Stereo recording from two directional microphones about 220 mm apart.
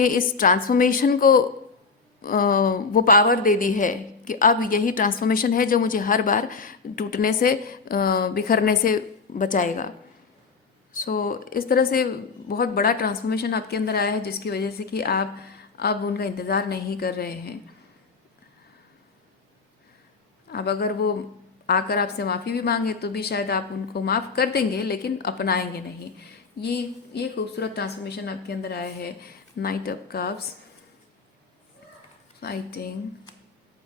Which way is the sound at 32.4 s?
45° left (ahead or behind).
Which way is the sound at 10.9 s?
40° left (ahead or behind).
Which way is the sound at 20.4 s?
45° left (ahead or behind).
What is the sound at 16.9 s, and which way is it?
A woman's voice, 45° left (ahead or behind).